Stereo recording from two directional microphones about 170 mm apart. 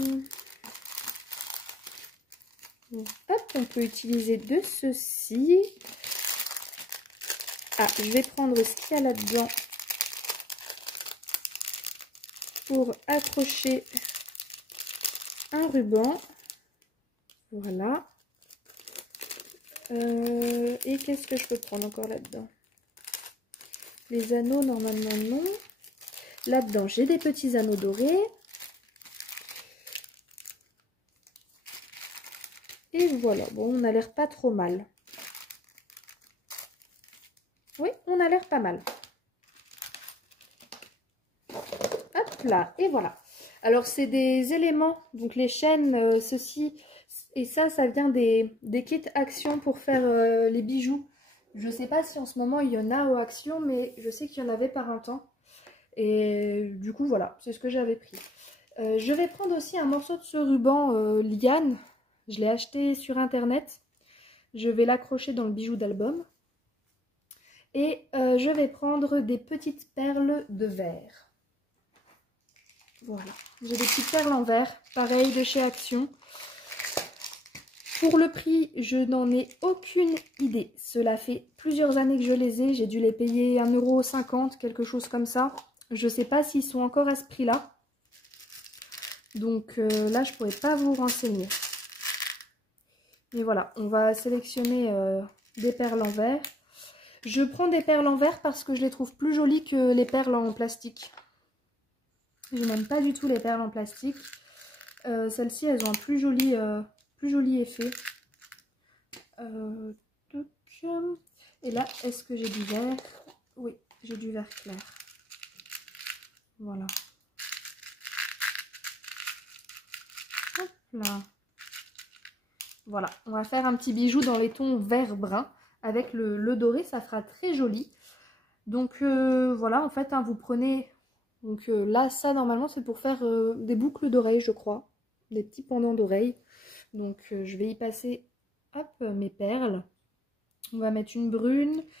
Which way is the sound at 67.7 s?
35° left (ahead or behind).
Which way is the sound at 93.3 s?
25° left (ahead or behind).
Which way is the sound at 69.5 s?
45° left (ahead or behind).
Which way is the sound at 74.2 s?
20° left (ahead or behind).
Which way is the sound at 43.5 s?
60° left (ahead or behind).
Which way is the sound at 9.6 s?
20° left (ahead or behind).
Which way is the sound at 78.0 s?
35° left (ahead or behind).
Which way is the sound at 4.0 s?
40° left (ahead or behind).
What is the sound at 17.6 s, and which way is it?
Speech, 50° left (ahead or behind).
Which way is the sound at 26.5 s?
60° left (ahead or behind).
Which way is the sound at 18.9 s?
35° left (ahead or behind).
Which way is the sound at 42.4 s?
45° left (ahead or behind).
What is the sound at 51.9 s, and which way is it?
A woman's voice, 65° left (ahead or behind).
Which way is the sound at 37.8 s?
55° left (ahead or behind).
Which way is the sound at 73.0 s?
55° left (ahead or behind).